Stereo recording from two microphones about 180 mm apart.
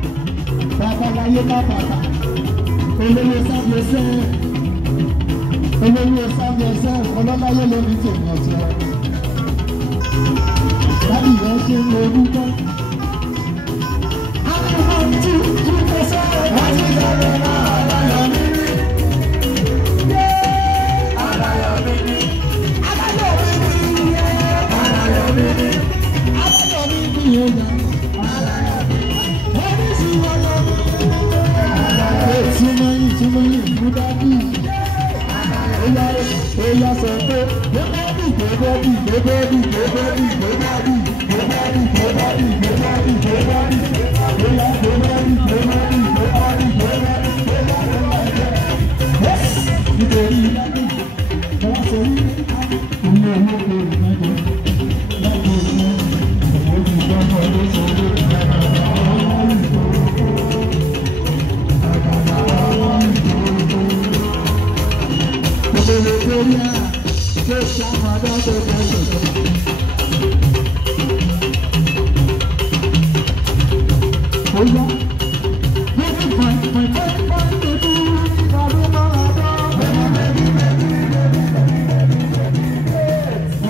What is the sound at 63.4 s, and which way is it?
Music, 60° left (ahead or behind).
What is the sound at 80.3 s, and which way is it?
Music, 60° left (ahead or behind).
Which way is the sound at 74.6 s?
60° left (ahead or behind).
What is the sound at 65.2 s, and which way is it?
Music, 60° left (ahead or behind).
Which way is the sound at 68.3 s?
55° left (ahead or behind).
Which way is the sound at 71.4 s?
55° left (ahead or behind).